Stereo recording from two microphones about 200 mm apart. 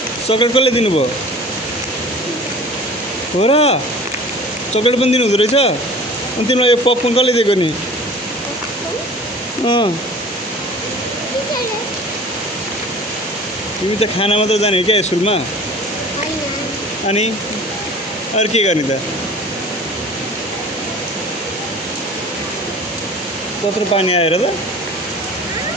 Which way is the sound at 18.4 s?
35° left (ahead or behind).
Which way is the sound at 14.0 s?
30° left (ahead or behind).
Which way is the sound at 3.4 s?
30° left (ahead or behind).